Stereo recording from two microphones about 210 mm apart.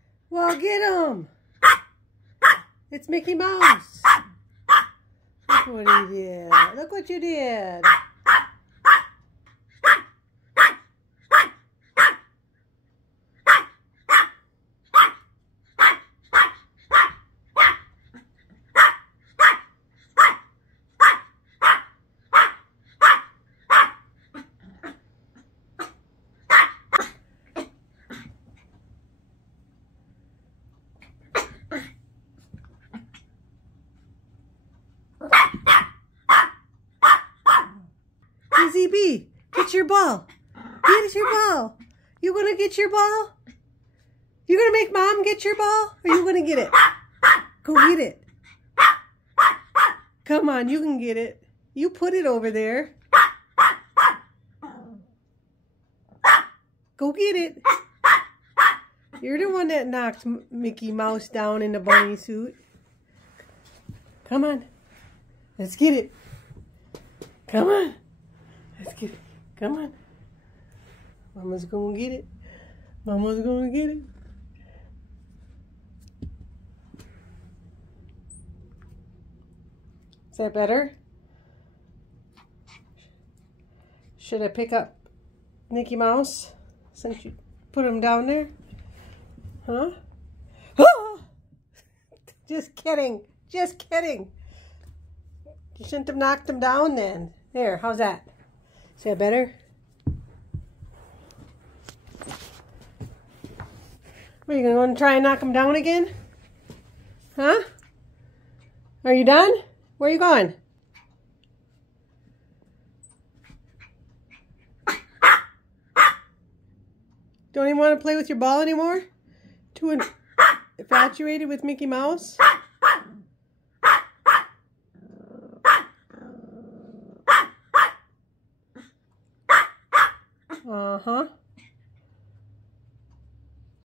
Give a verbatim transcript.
Well, get him. It's Mickey Mouse. Look what he did. Look what you did. Z B, get your ball. Get your ball. You gonna get your ball? You gonna make Mom get your ball? Or you gonna get it? Go get it. Come on, you can get it. You put it over there. Go get it. You're the one that knocked Mickey Mouse down in the bunny suit. Come on. Let's get it. Come on. Let's get it. Come on. Mama's gonna get it. Mama's gonna get it. Is that better? Should I pick up Mickey Mouse since you put him down there? Huh? Ah! Just kidding. Just kidding. You shouldn't have knocked him down then. There, how's that? Is that better? Are you going to try and knock him down again? Huh? Are you done? Where are you going? Don't even want to play with your ball anymore? Too infatuated with Mickey Mouse? Uh-huh.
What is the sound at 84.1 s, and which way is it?
A woman's voice, 25° left (ahead or behind).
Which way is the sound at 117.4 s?
Centre (ahead or behind).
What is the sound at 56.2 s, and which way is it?
Dog, 15° left (ahead or behind).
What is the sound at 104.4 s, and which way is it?
A woman's voice, centre (ahead or behind).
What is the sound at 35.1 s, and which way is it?
Dog, 10° left (ahead or behind).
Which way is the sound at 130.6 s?
20° left (ahead or behind).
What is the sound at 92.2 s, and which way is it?
A woman's voice, 10° left (ahead or behind).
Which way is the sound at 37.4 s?
20° right (ahead or behind).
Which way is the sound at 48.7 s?
Centre (ahead or behind).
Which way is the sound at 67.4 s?
10° left (ahead or behind).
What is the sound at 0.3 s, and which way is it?
Speech, 15° left (ahead or behind).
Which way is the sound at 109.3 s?
30° left (ahead or behind).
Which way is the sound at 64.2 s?
10° left (ahead or behind).